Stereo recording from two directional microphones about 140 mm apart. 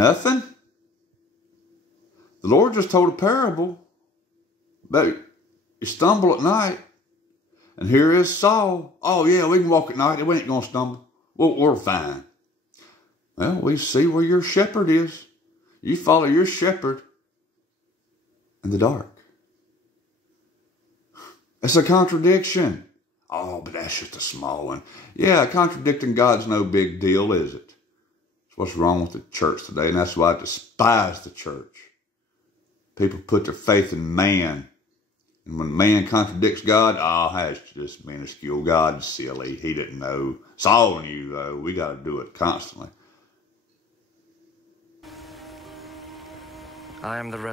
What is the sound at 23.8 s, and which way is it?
Speech, 25° left (ahead or behind).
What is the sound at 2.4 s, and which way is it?
A man's voice, 25° left (ahead or behind).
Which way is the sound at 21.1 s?
25° left (ahead or behind).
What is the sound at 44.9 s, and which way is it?
Music, centre (ahead or behind).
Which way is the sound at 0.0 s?
25° left (ahead or behind).